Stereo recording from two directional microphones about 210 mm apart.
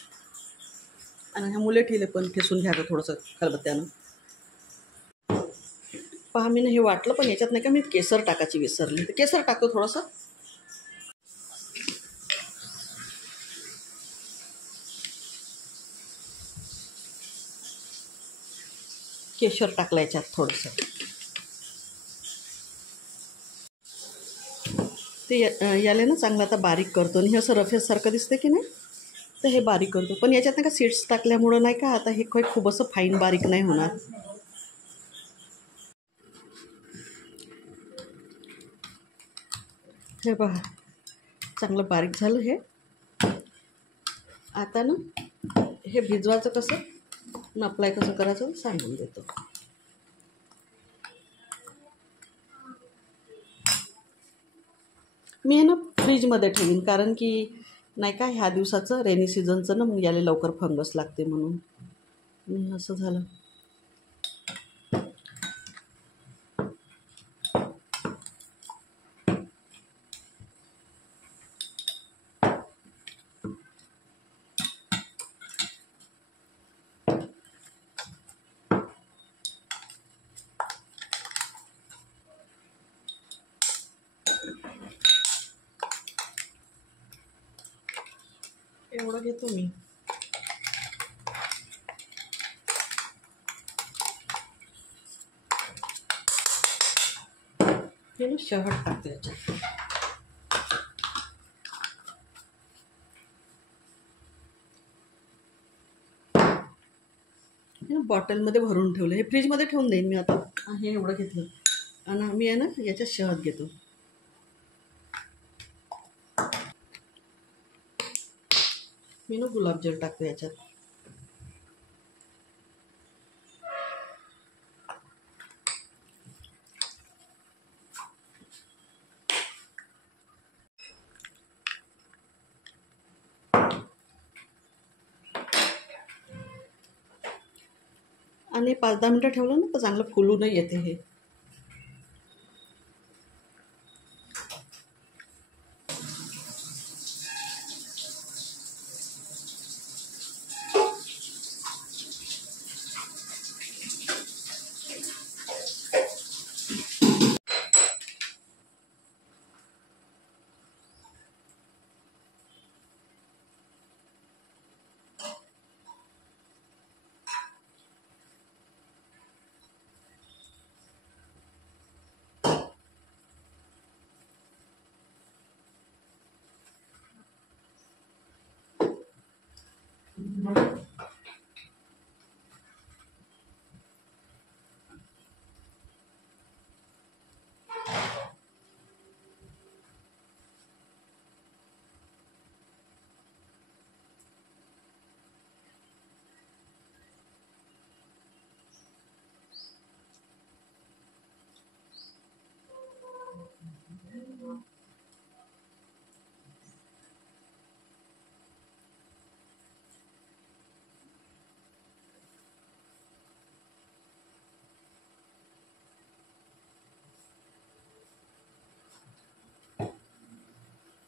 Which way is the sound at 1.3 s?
Centre (ahead or behind).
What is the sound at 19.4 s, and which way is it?
Speech, 30° left (ahead or behind).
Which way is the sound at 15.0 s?
10° right (ahead or behind).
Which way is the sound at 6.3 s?
25° left (ahead or behind).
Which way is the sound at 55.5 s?
20° left (ahead or behind).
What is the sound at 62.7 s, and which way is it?
Speech, 25° left (ahead or behind).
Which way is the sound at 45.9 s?
45° left (ahead or behind).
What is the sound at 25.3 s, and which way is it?
Speech, 40° left (ahead or behind).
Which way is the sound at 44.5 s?
40° left (ahead or behind).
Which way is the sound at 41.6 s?
45° left (ahead or behind).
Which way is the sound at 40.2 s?
40° left (ahead or behind).